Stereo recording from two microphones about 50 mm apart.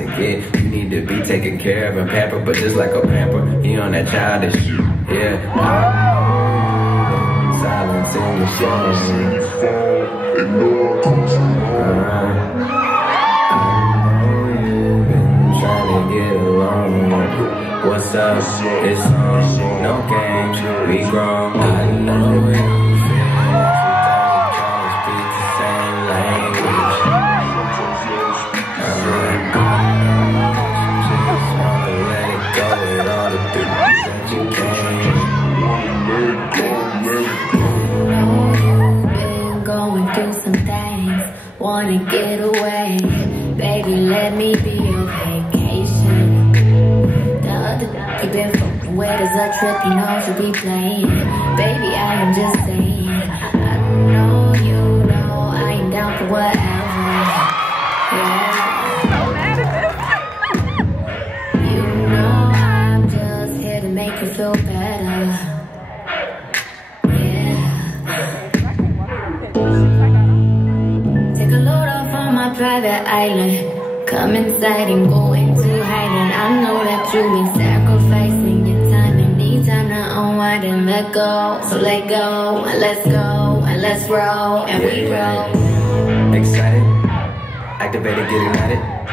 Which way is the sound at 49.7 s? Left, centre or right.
Left.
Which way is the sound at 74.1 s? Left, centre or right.
Left.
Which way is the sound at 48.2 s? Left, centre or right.
Left.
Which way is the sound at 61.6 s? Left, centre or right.
Left.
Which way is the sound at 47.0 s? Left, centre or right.
Left.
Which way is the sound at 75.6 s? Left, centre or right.
Left.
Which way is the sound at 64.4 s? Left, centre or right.
Left.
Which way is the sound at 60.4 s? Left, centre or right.
Right.